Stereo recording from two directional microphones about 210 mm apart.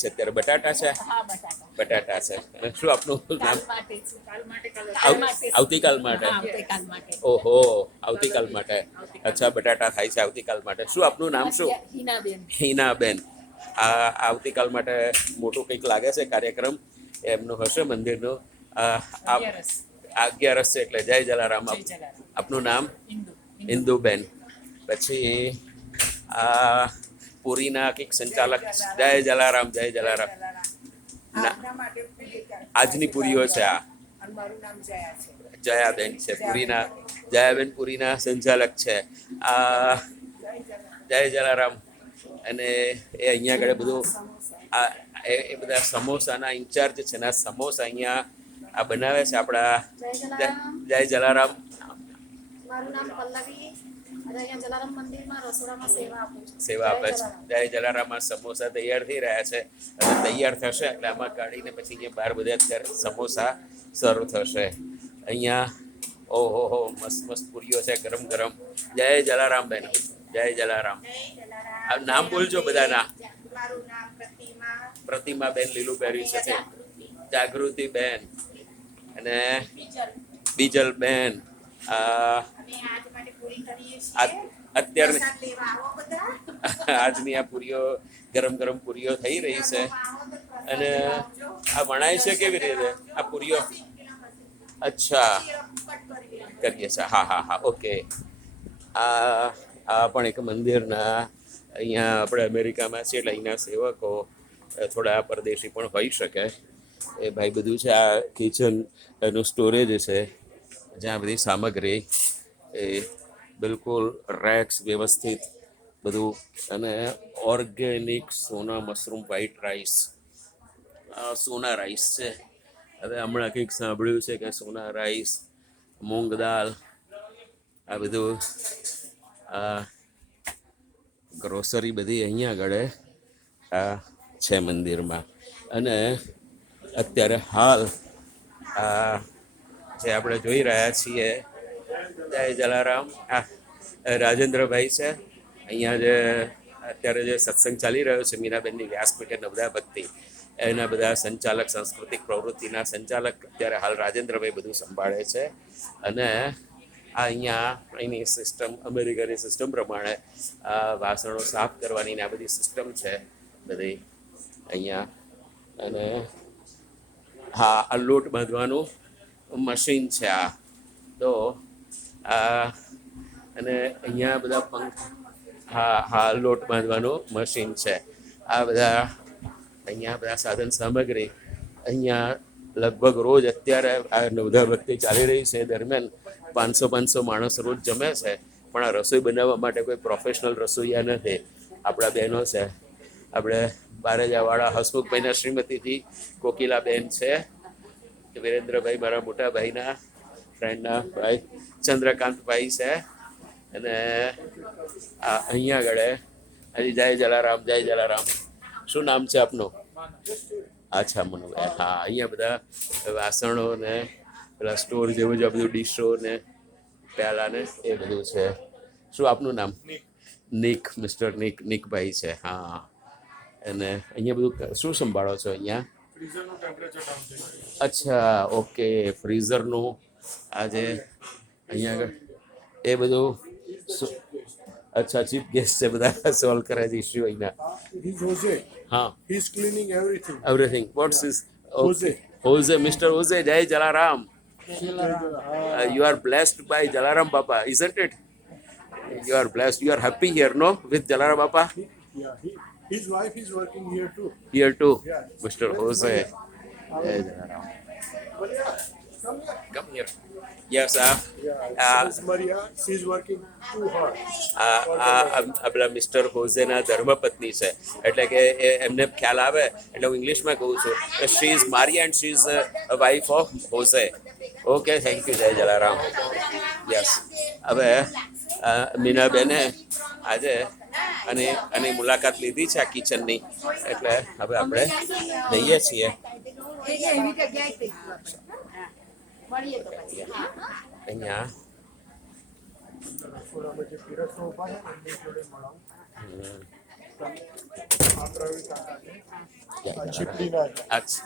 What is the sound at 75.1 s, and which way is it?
Speech, 10° right (ahead or behind).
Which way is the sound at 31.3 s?
10° left (ahead or behind).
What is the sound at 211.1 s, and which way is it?
Speech, 20° left (ahead or behind).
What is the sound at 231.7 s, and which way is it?
Speech, 15° right (ahead or behind).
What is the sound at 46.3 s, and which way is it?
A man's voice, centre (ahead or behind).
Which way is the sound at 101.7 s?
Centre (ahead or behind).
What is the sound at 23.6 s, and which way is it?
Speech, 10° left (ahead or behind).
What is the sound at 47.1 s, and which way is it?
A man's voice, 10° left (ahead or behind).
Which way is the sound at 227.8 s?
Centre (ahead or behind).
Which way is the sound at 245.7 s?
10° left (ahead or behind).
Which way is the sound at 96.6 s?
5° left (ahead or behind).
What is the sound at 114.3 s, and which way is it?
Speech, 25° left (ahead or behind).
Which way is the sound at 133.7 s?
Centre (ahead or behind).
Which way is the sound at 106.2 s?
20° left (ahead or behind).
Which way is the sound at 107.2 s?
30° left (ahead or behind).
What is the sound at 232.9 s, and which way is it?
Speech, 20° left (ahead or behind).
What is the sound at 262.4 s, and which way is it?
Speech, 35° left (ahead or behind).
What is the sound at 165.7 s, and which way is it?
Speech, 25° left (ahead or behind).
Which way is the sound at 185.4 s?
15° left (ahead or behind).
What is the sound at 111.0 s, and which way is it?
Speech, centre (ahead or behind).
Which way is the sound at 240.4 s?
20° left (ahead or behind).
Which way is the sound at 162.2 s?
5° right (ahead or behind).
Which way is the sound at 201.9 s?
5° left (ahead or behind).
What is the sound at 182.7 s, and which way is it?
A man's voice, 10° left (ahead or behind).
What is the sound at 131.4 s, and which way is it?
Speech, 15° right (ahead or behind).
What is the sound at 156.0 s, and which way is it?
A man's voice, 5° left (ahead or behind).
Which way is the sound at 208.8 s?
25° left (ahead or behind).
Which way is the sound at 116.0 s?
15° left (ahead or behind).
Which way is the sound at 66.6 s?
5° left (ahead or behind).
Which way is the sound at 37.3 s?
Centre (ahead or behind).